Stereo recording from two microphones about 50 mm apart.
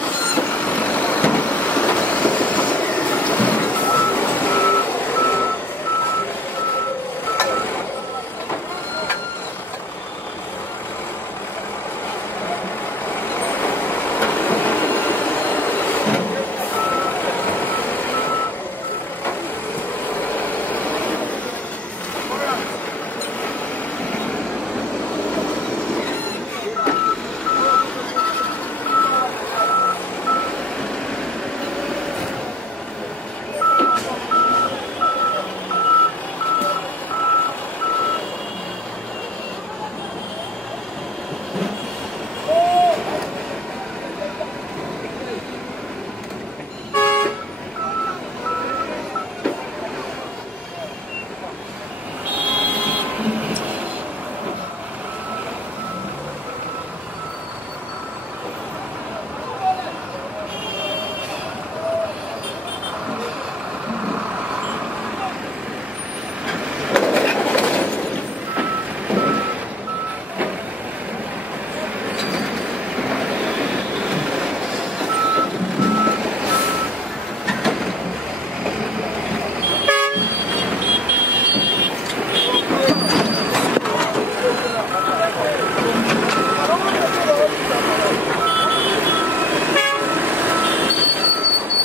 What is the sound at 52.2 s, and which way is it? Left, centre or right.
Vehicle, right.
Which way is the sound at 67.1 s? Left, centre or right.
Left.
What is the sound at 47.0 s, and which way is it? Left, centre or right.
Vehicle, left.